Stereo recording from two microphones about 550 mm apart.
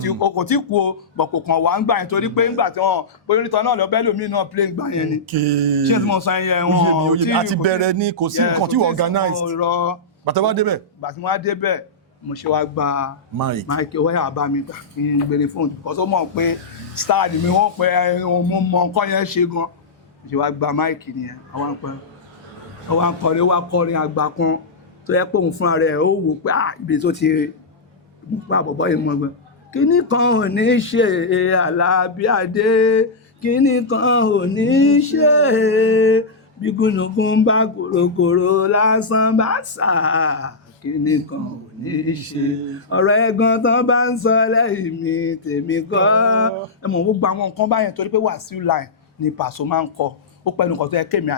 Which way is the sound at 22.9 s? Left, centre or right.
Left.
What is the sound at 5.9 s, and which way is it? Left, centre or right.
Speech, left.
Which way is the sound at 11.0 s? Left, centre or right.
Left.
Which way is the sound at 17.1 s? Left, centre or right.
Left.